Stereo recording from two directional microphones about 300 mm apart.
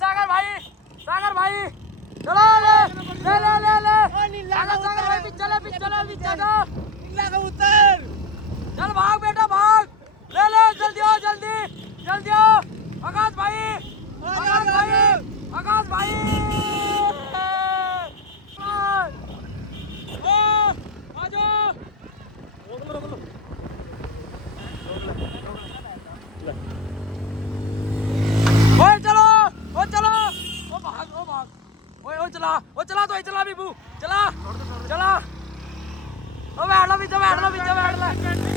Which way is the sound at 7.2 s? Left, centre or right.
Right.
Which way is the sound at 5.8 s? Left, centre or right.
Centre.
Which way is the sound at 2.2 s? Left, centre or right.
Centre.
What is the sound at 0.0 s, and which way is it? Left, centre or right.
Vehicle, centre.